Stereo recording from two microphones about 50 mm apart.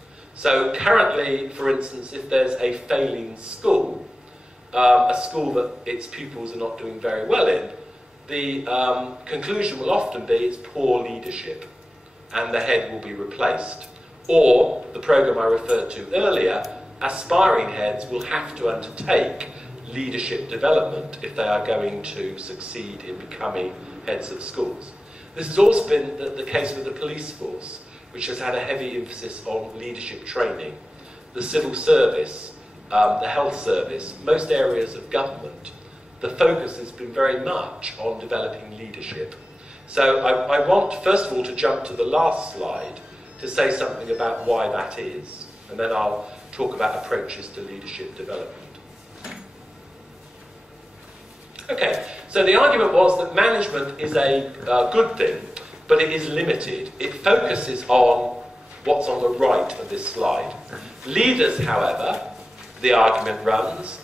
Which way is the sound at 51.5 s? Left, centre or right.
Centre.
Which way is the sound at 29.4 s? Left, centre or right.
Centre.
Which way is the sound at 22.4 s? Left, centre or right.
Right.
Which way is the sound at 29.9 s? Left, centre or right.
Centre.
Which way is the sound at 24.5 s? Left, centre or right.
Centre.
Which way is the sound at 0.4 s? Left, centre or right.
Centre.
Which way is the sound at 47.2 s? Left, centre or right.
Centre.